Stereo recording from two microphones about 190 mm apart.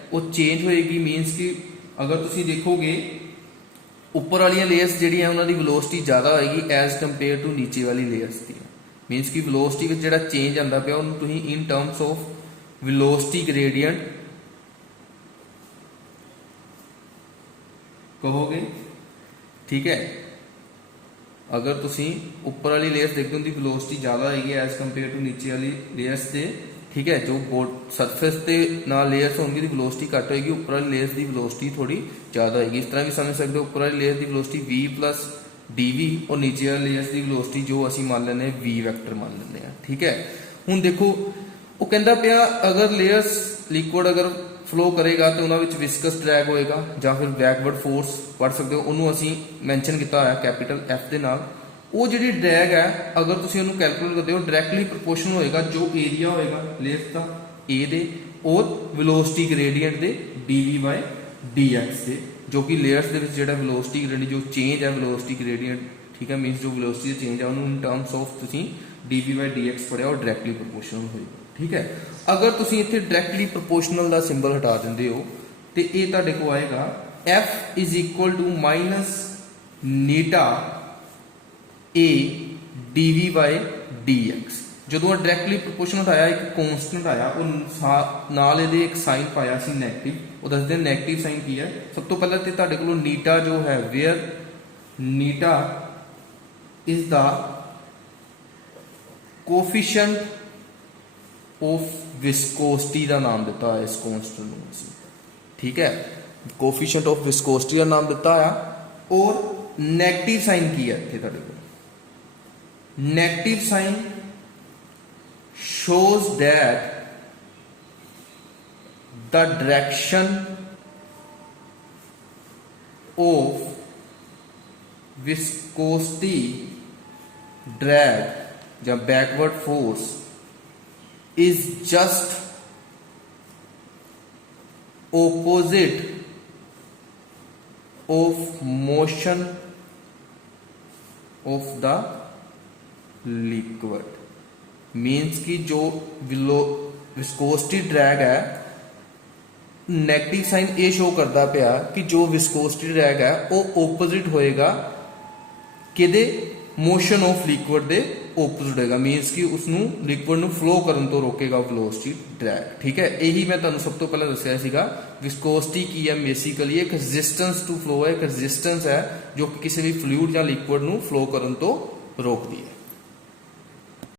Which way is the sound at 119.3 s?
50° left (ahead or behind).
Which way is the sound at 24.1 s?
60° left (ahead or behind).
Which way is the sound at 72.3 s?
55° left (ahead or behind).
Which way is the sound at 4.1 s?
55° left (ahead or behind).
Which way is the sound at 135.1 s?
55° left (ahead or behind).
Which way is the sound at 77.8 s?
60° left (ahead or behind).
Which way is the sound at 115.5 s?
55° left (ahead or behind).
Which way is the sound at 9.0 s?
60° left (ahead or behind).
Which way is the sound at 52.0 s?
60° left (ahead or behind).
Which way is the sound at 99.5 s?
60° left (ahead or behind).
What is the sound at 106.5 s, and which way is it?
A man's voice, 40° left (ahead or behind).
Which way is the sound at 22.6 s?
55° left (ahead or behind).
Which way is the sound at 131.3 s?
55° left (ahead or behind).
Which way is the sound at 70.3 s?
55° left (ahead or behind).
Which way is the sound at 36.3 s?
60° left (ahead or behind).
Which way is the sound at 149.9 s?
50° left (ahead or behind).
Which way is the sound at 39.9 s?
55° left (ahead or behind).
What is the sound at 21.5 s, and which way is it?
A man's voice, 55° left (ahead or behind).